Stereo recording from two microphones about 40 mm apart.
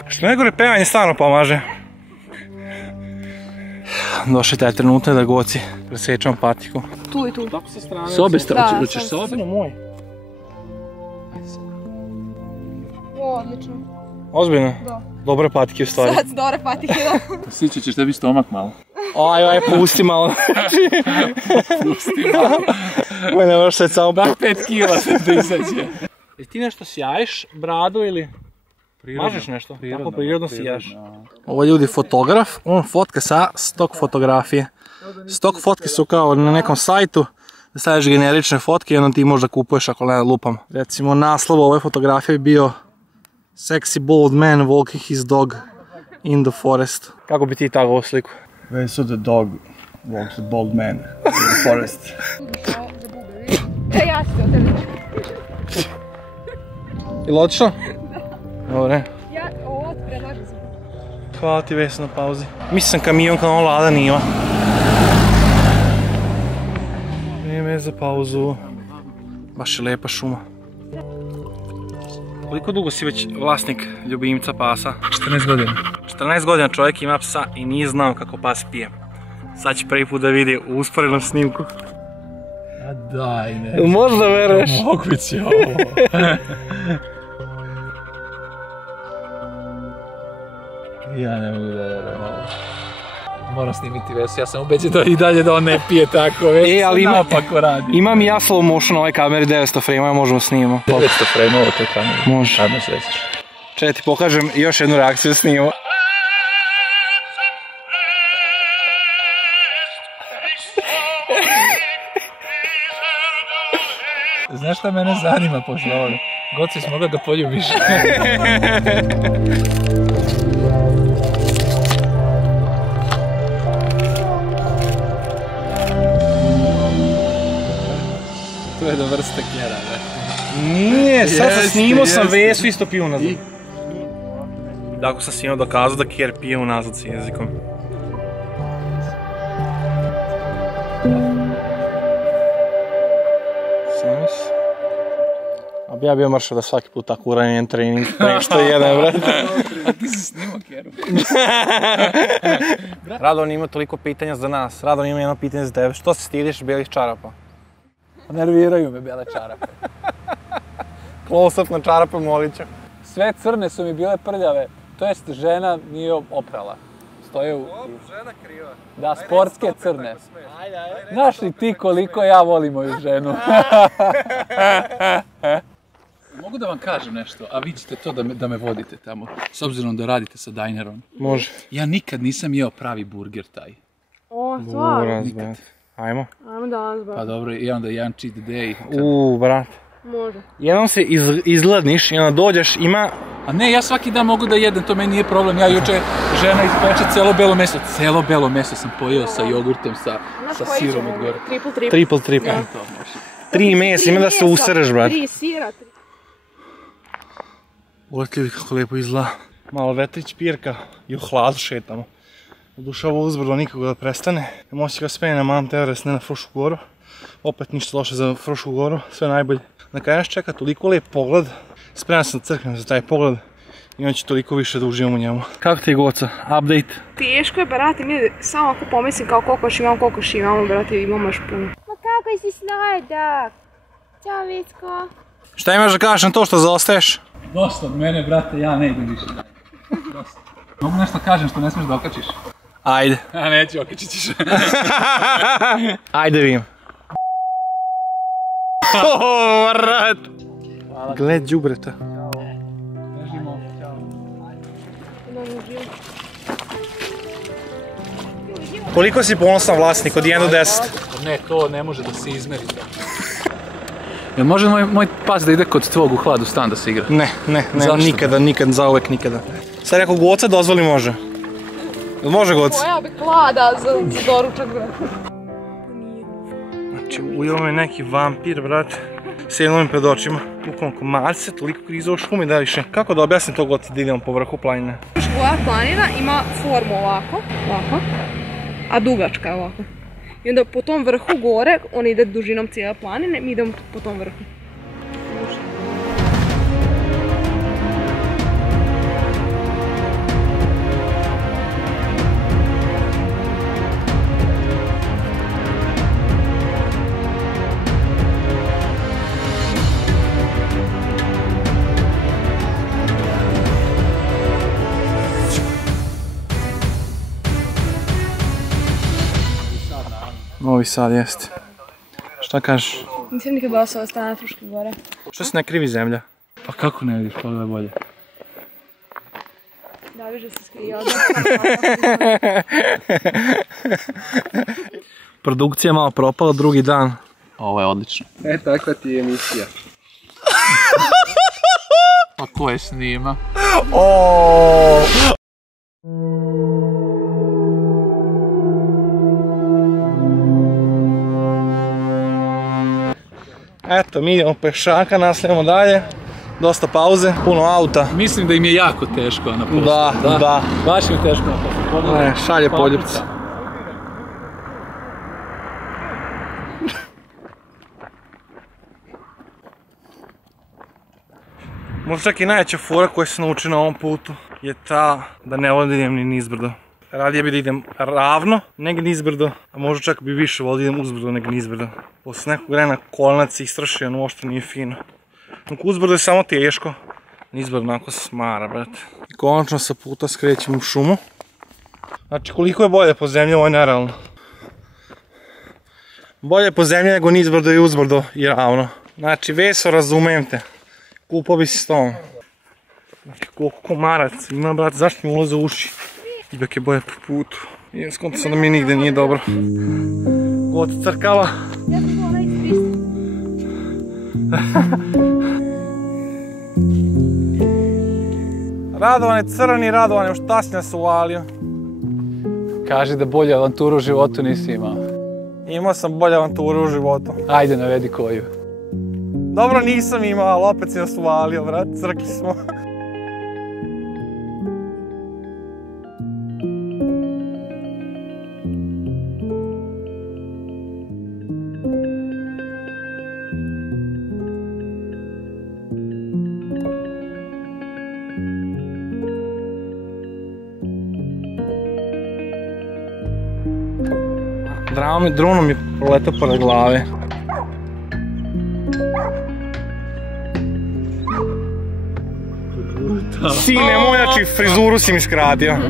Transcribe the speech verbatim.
Što najgore, pevanje stvarno pomaže. Došli taj trenutak da Goci presečemo patiku. Tu i tu. S obe strane, ćeš s obe? Moj. Odlično. Ozbiljno? Da. Dobre patike u stvari. Sad su dobre patike, da. Siće ćeš tebi stomak malo. Aj, aj, pusti malo. Pusti malo. Moj ne možeš sad samo... Dak pet kila se da izađe. I ti nešto sjajiš, bradu ili... Mažeš nešto? Tako prirodno sijaš. Ovo je ljudi fotograf, on fotka sa stok fotografije. Stok fotke su kao na nekom sajtu, da stavlješ generične fotke i onda ti možda kupuješ ako ne lupam. Recimo naslov ove fotografije bi bio Sexy bald man walking his dog in the forest. Kako bi ti tako ovu sliku? Where so the dog walks the bald man in the forest. E, ja ću se od tebi. Ili otišlo? Dobre. Ja ovo predlažem se. Hvala ti Vesna na pauzi. Mislim sam kamion kao on lada niva. Vrijeme za pauzu. Baš je lepa šuma. Koliko dugo si već vlasnik ljubimca pasa? četrnaest godina. četrnaest godina čovjek ima psa i nije znao kako pas pije. Sad će prvi put da vidi u usporednom snimku. A daj ne. Možda veruješ? Moguće ovo. Ja ne mogu da verujem ovo. Moram snimiti Vesu, ja sam ubeđen da i dalje da on ne pije tako, već se naopako radi. Imam ja slow motion na ovoj kameri, devetsto frame-a, možemo snimamo. devetsto frame-a ovo toj kameri? Može. Ajmo se vesiš. Čekaj ti pokažem još jednu reakciju snimamo. Znaš šta mene zanima posle ovoga? Goci, smo ga da poljubiš. To je do vrste kjera, ne? Nije, sad sam snimao sam Vesu, isto piju nazad. Tako sam snimao dokazao da kjer pije u nazad s jezikom. A bi ja bio mršao da svaki put tako uranjen trening, nešto jedan, brate. A ti si snimao kjeru. Radon ima toliko pitanja za nas, Radon ima jedno pitanje za tebe. Što se stidiš belih čarapa? Nerviraju me bele čarape. Close-up na čarape Molića. Sve crne su mi bile prljave, to jest žena nije oprala. Stoje u... Žena kriva. Da, sportske crne. Znaš li ti koliko ja volim moju ženu? Mogu da vam kažem nešto, a vi ćete to da me vodite tamo, s obzirom da radite sa dajnerom. Može. Ja nikad nisam jeo pravi burger taj. O, stvarno? Nikad. Ajmo. Ajmo danas, brate. Pa dobro, i onda jedan cheat day. Uuu, brate. Može. Jednom se izgladniš i onda dođeš, ima... A ne, ja svaki dan mogu da jedem, to meni nije problem. Ja juče žena ispeče celo belo meso. Celo belo meso sam pojeo sa jogurtom, sa sirom od gore. Triple, triple. Triple, triple. Tri mesa, ima da se usreš, brate. Tri sira, tri. Uletili kako lijepo izgleda. Malo vetrić pirka i u hladu šetamo. Doduše ovo uzbrdo nikoga da prestane. Moći ga spenje na Mount Everest, ne na Frušku goru. Opet ništa loše za Frušku goru, sve najbolje. Na kraju nas čeka toliko lijep pogled. Spreman sam da crknem za taj pogled i on će toliko više da uživam u njemu. Kako ti je Goca? Update? Teško je, brate, mi samo ako pomislim kao koliko još imamo, koliko još imamo, brate, imamo još puno. Ma kako si sladak? Ćao Visko. Šta imaš da kažeš na to što zaostaješ? Dosta od mene, brate, ja ne idem više. Dosta. Mogu nešto kažem što ne smiješ da okačiš? Ajde. A neću, okačit ćeš. Ajde vidim. O, vrat. Gle đubreta. Bežimo. Koliko si ponosan vlasnik od jedan do deset? Ne, to ne može da se izmeri. Jel može moj pas da ide kod tvog u hladu stan da se igra? Ne, ne, ne, nikada, nikad, zauvek nikada. Sad ako Goca dozvoli može. Jel može Goc? Moja bi hlada za doručak, brate. Znači, ujel me neki vampir, brate. Sjedno mi pred očima. Bukvalno komarce, toliko kriza u šumi da više. Kako da objasnim to Goci da idemo po vrhu planine? Goja planina ima formu ovako, ovako, a dugačka je ovako. I onda po tom vrhu gore, on ide dužinom cijele planine, mi idemo po tom vrhu. Novi Sad jeste. Šta kažeš? Nisam nikad bila s ova strana Fruške gore. Što se ne krivi zemlja? Pa kako ne vidiš, pogledaj bolje. Da viš da se skrije od Produkcija je malo propala drugi dan. Ovo je odlično. E, takva ti je emisija. Pa ko je snima? Oooo! Eto, mi idemo pešaka, nastavljamo dalje. Dosta pauze, puno auta. Mislim da im je jako teško na poslu. Da, da. Baš im je teško na poslu. Ne, šalje poljupci. Možda čak i najveća fora koja se nauči na ovom putu je ta da ne volim da idem ni nizbrdo. Radije bi da idem ravno, nego nizbrdo, a možda čak bi više volio da idem uzbrdo nego nizbrdo. Posle nekog vremena kolenac se istraši, ono uopšte nije fino. Dok uzbrdo je samo teško, nizbrdo onako se smara, brate. I konačno sa puta skrećemo u šumu. Znači koliko je bolje po zemlji, ovo je nerealno. Bolje po zemlji nego nizbrdo i uzbrdo i ravno. Znači Veso, razumem te. Kupao bi si s tom. Znači koliko komarac ima, brate, zašto mi ulaze u uši? Ipak je bolje po putu. I skonto sam da mi nigde nije dobro. God crkava. Ja sam to onaj isprisati. Radovane crni, Radovane, šta si nas uvalio? Kaži da bolje avanturu u životu nisi imao. Imao sam bolje avanturu u životu. Ajde, navedi koju. Dobro, nisam imao, ali opet si nas uvalio, brat, crkli smo. Dronu mi proletao pored glave. Sine moj, znači frizuru si mi skratio.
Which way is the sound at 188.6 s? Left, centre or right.
Left.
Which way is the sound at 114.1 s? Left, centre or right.
Centre.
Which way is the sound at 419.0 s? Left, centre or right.
Centre.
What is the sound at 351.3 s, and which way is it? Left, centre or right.
Music, centre.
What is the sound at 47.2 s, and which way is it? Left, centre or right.
Speech, left.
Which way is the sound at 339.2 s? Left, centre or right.
Centre.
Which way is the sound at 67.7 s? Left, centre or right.
Left.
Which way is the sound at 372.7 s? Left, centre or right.
Centre.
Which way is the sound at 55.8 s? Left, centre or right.
Centre.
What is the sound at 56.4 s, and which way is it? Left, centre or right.
Music, right.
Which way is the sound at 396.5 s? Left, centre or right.
Centre.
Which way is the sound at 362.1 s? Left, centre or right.
Centre.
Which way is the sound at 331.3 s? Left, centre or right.
Left.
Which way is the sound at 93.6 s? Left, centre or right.
Centre.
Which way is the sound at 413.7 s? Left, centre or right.
Left.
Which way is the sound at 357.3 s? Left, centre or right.
Left.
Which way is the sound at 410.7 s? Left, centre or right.
Left.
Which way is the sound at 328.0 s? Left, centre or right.
Left.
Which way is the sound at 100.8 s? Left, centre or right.
Centre.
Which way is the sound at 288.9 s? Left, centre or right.
Centre.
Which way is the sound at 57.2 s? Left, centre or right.
Centre.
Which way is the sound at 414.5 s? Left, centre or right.
Left.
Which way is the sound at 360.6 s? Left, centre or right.
Centre.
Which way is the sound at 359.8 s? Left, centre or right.
Centre.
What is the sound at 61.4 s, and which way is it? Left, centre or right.
Speech, centre.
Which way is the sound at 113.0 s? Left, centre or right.
Centre.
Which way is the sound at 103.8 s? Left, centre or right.
Left.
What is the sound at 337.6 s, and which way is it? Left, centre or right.
Speech, right.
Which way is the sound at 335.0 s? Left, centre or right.
Left.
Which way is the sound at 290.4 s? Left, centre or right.
Left.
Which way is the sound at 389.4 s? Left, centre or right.
Centre.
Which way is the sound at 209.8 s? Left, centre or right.
Centre.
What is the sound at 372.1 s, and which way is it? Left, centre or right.
Speech, centre.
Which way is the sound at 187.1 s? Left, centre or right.
Centre.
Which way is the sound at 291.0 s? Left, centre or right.
Centre.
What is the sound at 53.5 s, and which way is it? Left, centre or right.
Speech, right.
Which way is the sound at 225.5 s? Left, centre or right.
Left.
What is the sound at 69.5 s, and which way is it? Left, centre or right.
Speech, centre.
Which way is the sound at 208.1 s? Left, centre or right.
Centre.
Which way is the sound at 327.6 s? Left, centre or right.
Left.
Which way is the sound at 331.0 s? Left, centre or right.
Centre.